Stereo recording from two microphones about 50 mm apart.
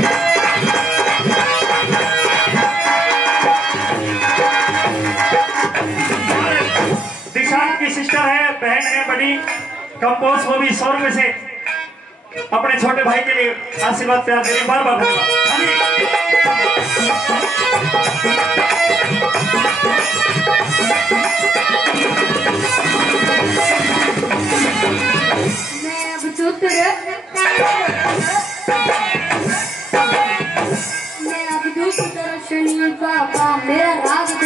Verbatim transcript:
दीक्षांत की सिस्टर है, बहन है बड़ी, कंपोज वो भी सौ रुपए से अपने छोटे भाई के लिए आशीर्वाद प्यार दे रही, बार बार मैं अब चुप मैं अब दूसरी तरफ शनि बाबा मेरा राग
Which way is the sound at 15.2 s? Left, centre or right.
Centre.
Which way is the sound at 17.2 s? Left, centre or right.
Centre.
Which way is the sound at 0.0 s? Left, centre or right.
Centre.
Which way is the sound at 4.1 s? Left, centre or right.
Centre.